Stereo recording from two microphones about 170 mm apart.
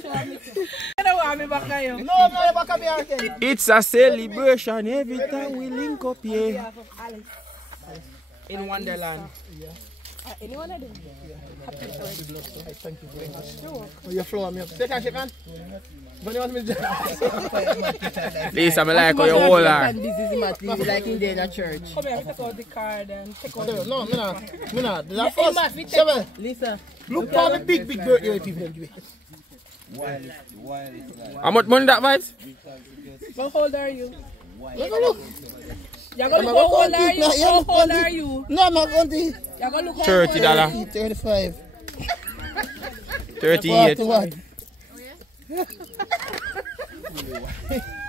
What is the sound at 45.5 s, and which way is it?
Speech, 60° right (ahead or behind).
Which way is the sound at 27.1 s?
Centre (ahead or behind).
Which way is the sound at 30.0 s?
60° right (ahead or behind).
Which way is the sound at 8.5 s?
20° right (ahead or behind).